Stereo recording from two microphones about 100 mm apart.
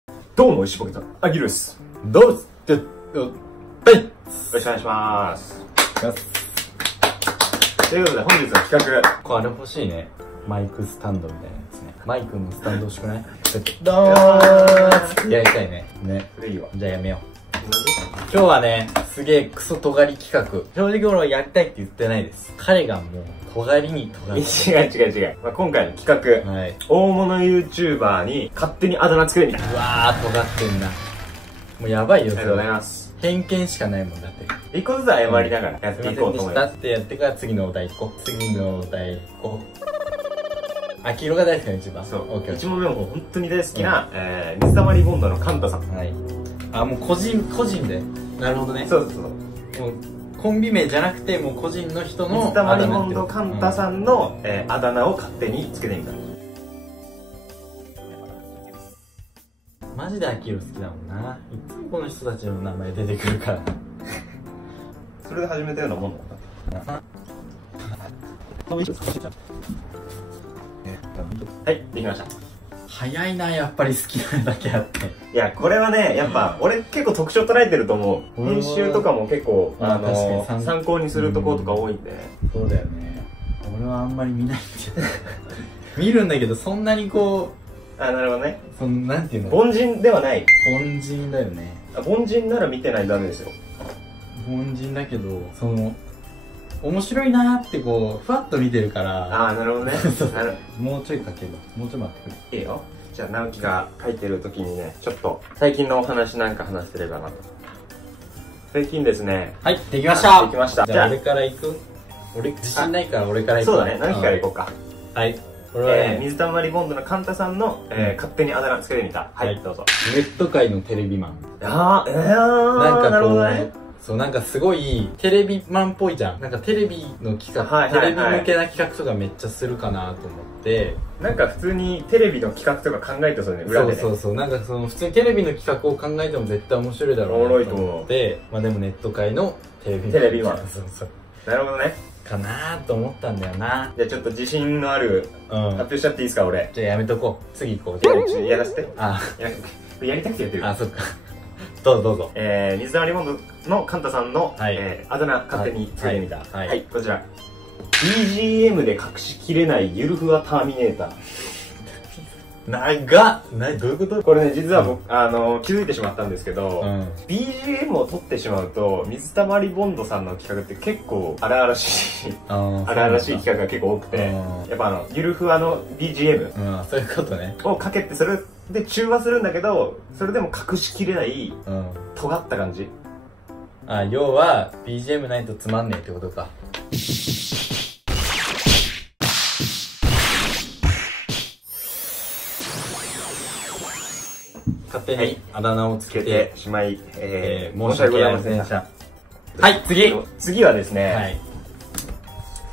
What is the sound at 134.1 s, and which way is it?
Speech, 10° left (ahead or behind).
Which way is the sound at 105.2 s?
25° right (ahead or behind).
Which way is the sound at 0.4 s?
25° right (ahead or behind).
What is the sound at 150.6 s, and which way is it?
Speech, centre (ahead or behind).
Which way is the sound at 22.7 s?
10° left (ahead or behind).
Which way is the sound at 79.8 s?
5° left (ahead or behind).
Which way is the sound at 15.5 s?
10° left (ahead or behind).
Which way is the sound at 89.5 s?
30° right (ahead or behind).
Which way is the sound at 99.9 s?
10° left (ahead or behind).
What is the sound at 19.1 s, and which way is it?
Speech, 10° left (ahead or behind).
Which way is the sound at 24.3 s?
25° right (ahead or behind).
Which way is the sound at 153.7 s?
20° right (ahead or behind).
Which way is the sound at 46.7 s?
5° left (ahead or behind).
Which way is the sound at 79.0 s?
25° right (ahead or behind).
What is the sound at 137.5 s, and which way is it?
Speech, 25° right (ahead or behind).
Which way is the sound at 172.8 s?
25° right (ahead or behind).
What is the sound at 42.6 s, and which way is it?
Speech, 20° right (ahead or behind).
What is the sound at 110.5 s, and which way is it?
Speech, 15° right (ahead or behind).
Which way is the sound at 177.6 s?
25° right (ahead or behind).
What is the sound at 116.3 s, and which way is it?
Speech, 30° right (ahead or behind).